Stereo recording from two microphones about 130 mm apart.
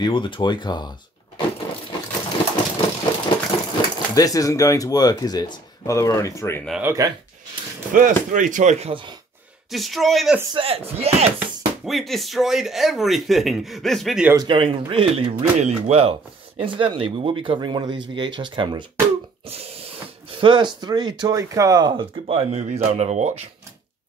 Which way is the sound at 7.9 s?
85° right.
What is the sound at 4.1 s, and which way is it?
Speech, 25° left (ahead or behind).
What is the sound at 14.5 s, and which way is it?
Speech, 40° right (ahead or behind).